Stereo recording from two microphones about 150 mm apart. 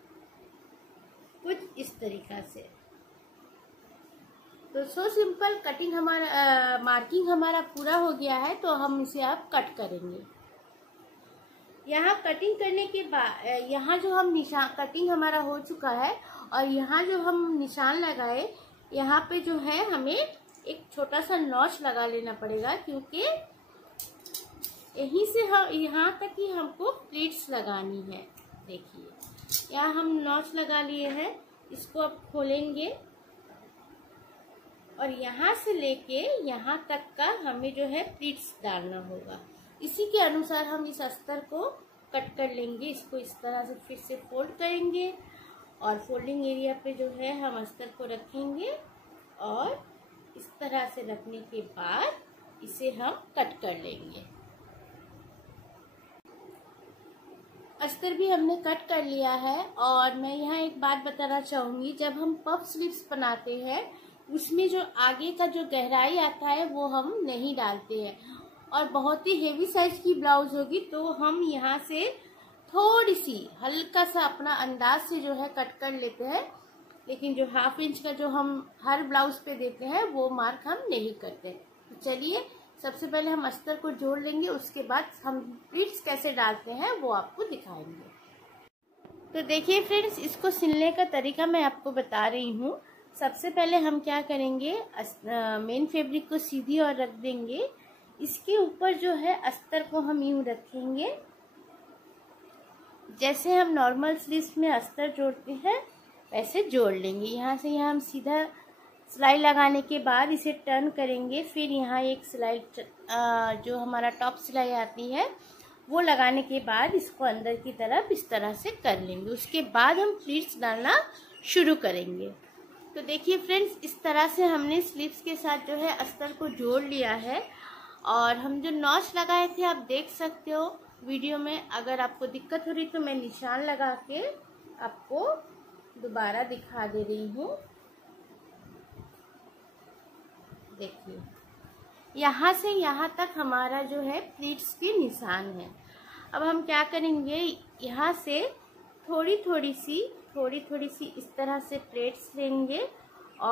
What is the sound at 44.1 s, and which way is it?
A woman's voice, 40° left (ahead or behind).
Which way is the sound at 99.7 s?
20° left (ahead or behind).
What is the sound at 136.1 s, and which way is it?
A woman's voice, 20° left (ahead or behind).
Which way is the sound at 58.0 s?
30° left (ahead or behind).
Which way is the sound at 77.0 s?
40° left (ahead or behind).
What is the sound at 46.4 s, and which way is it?
A woman's voice, 45° left (ahead or behind).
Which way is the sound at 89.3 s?
Centre (ahead or behind).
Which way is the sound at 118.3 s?
Centre (ahead or behind).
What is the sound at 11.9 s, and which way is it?
A woman's voice, 55° left (ahead or behind).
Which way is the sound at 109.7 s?
10° left (ahead or behind).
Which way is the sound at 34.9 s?
45° left (ahead or behind).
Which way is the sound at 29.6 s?
35° left (ahead or behind).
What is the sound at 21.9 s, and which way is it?
A woman's voice, 30° left (ahead or behind).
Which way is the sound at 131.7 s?
5° right (ahead or behind).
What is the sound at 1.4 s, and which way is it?
A woman's voice, 55° left (ahead or behind).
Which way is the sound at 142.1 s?
5° right (ahead or behind).